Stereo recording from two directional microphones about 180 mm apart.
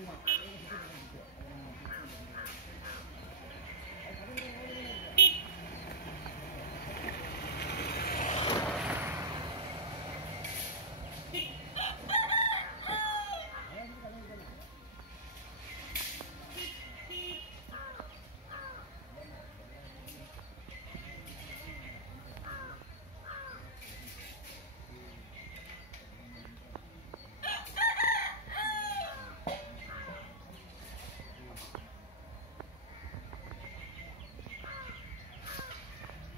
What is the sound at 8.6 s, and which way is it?
Vehicle, 5° right (ahead or behind).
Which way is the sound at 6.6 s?
60° left (ahead or behind).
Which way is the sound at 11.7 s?
35° left (ahead or behind).